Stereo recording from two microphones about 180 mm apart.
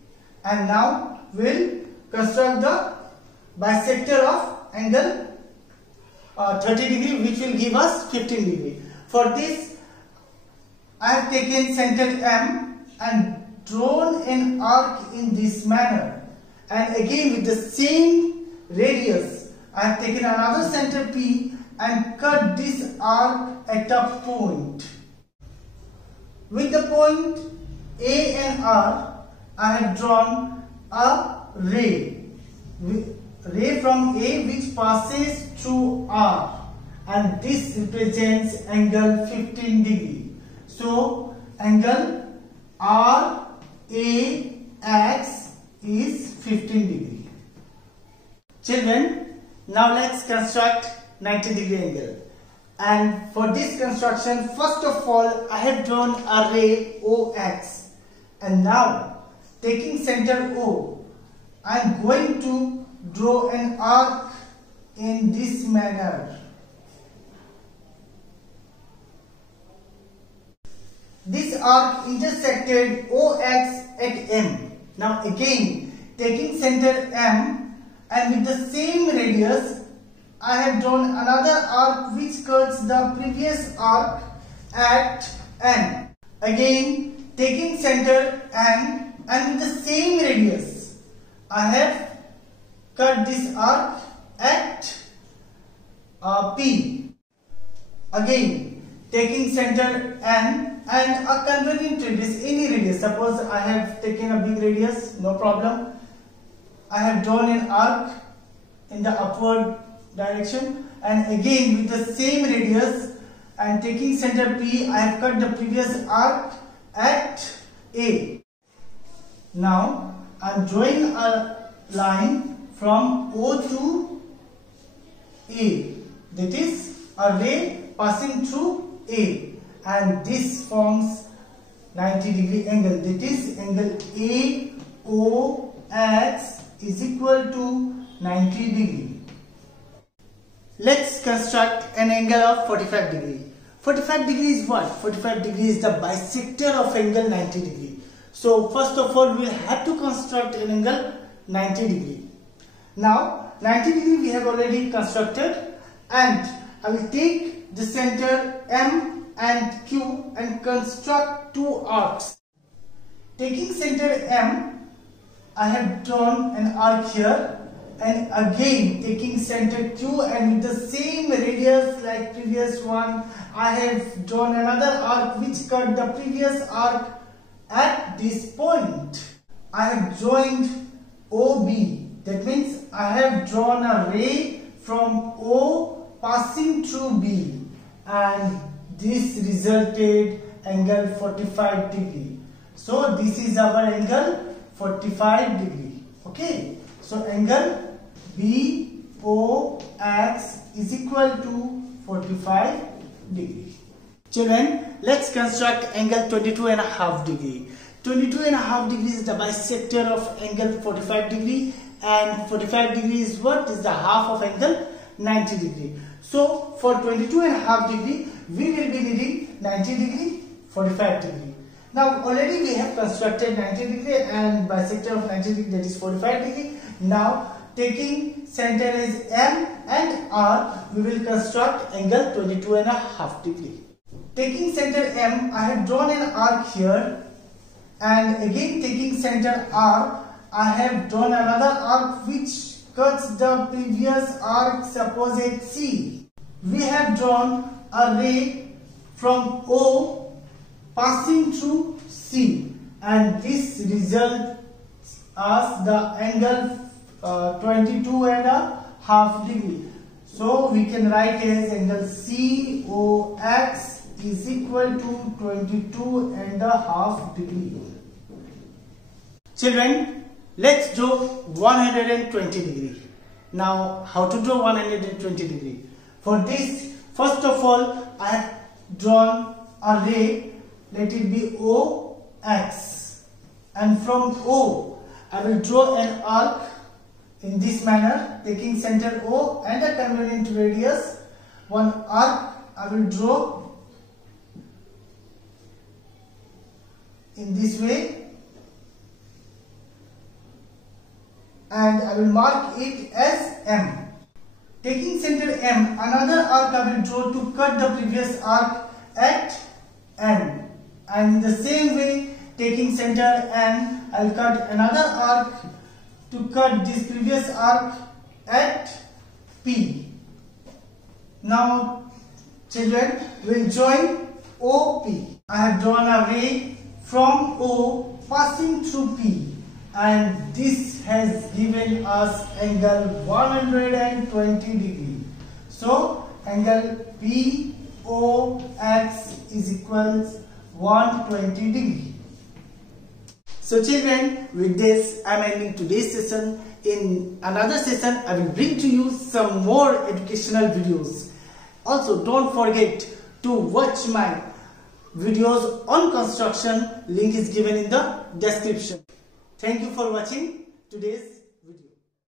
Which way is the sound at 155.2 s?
20° left (ahead or behind).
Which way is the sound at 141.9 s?
Centre (ahead or behind).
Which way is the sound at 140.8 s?
10° left (ahead or behind).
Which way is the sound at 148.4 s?
25° left (ahead or behind).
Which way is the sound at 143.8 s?
5° left (ahead or behind).